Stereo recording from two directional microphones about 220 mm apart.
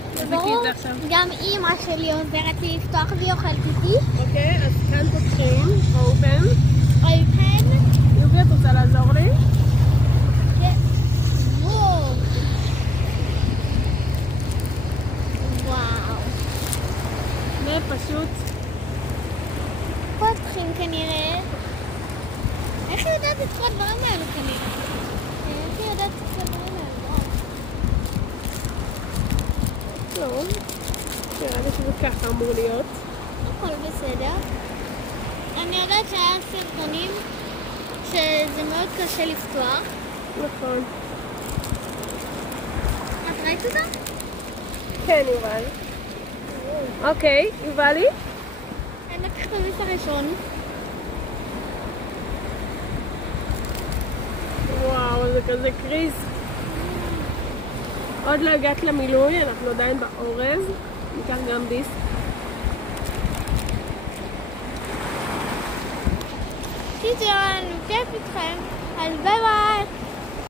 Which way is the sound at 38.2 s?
30° right (ahead or behind).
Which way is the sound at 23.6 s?
35° right (ahead or behind).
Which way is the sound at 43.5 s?
40° right (ahead or behind).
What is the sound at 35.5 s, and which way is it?
Speech, 30° right (ahead or behind).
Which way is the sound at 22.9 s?
35° right (ahead or behind).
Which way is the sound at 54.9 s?
20° left (ahead or behind).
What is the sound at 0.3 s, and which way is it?
Speech, 20° right (ahead or behind).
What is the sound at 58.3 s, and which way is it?
Speech, 20° left (ahead or behind).